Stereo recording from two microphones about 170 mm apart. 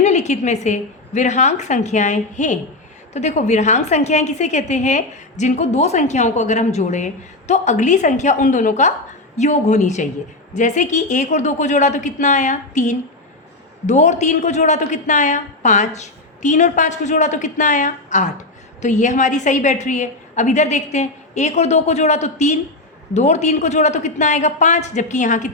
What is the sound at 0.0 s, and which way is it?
A woman's voice, 40° left (ahead or behind).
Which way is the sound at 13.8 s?
45° left (ahead or behind).